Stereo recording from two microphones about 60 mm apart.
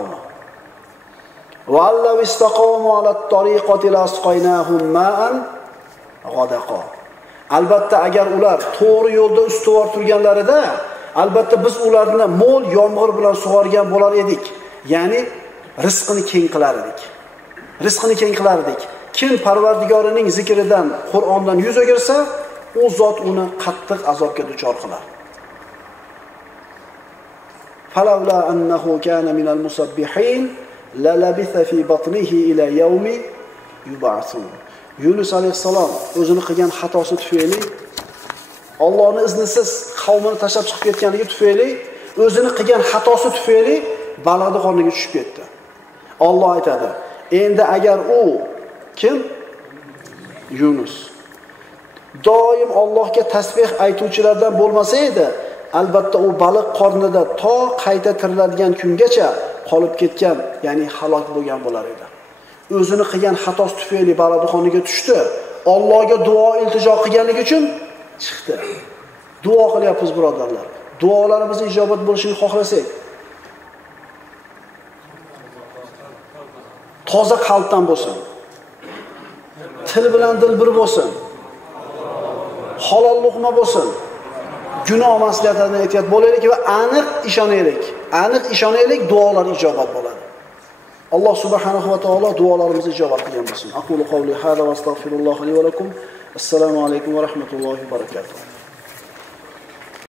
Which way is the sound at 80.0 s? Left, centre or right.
Centre.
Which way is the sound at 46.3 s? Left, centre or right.
Centre.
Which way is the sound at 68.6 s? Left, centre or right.
Right.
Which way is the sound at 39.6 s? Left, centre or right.
Left.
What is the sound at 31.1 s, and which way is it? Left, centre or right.
A man's voice, left.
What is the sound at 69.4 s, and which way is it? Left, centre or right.
A man's voice, centre.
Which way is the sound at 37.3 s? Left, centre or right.
Left.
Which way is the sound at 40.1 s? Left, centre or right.
Left.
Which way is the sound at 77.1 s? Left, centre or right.
Centre.